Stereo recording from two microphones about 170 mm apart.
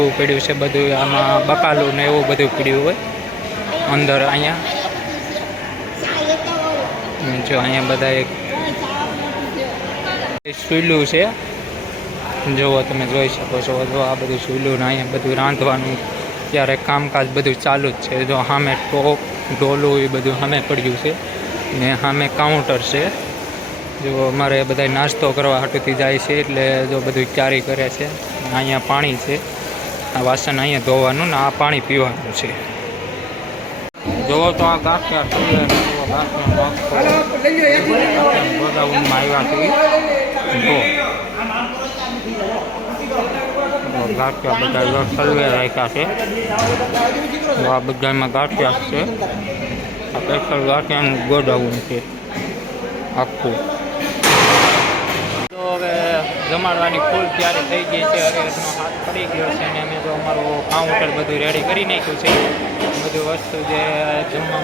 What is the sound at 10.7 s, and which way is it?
Speech, 15° right (ahead or behind).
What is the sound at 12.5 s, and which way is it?
Speech, 20° right (ahead or behind).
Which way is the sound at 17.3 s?
20° right (ahead or behind).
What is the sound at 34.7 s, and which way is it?
Speech, 20° left (ahead or behind).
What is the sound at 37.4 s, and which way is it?
Speech, 60° right (ahead or behind).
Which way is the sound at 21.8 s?
15° right (ahead or behind).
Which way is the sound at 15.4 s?
Centre (ahead or behind).